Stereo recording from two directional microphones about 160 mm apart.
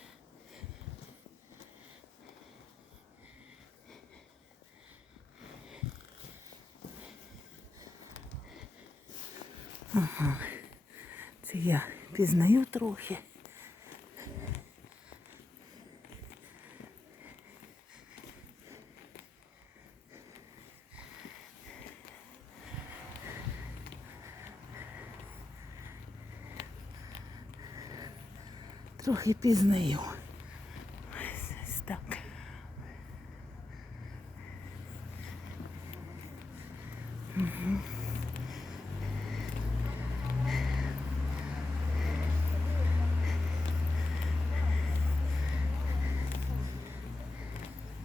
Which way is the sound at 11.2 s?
10° right (ahead or behind).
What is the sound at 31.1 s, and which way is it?
Whispering, 10° left (ahead or behind).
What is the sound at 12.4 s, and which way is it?
Speech, 15° right (ahead or behind).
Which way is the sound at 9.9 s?
15° right (ahead or behind).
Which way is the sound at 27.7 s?
25° right (ahead or behind).